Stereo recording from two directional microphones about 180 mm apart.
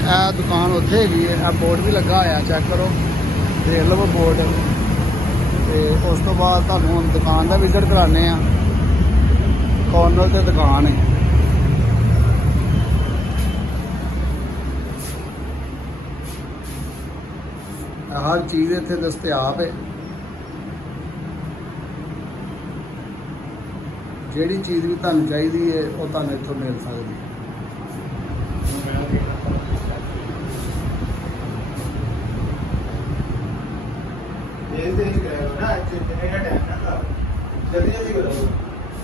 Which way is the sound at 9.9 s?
15° right (ahead or behind).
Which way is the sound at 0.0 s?
20° right (ahead or behind).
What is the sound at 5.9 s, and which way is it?
Speech, 15° right (ahead or behind).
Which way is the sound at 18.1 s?
10° right (ahead or behind).